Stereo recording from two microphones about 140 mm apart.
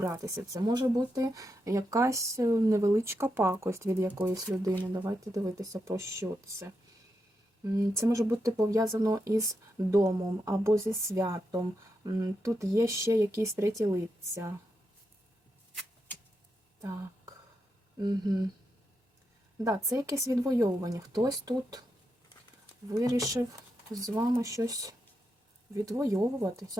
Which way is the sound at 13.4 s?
20° right (ahead or behind).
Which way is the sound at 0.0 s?
20° right (ahead or behind).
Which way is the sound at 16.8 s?
20° right (ahead or behind).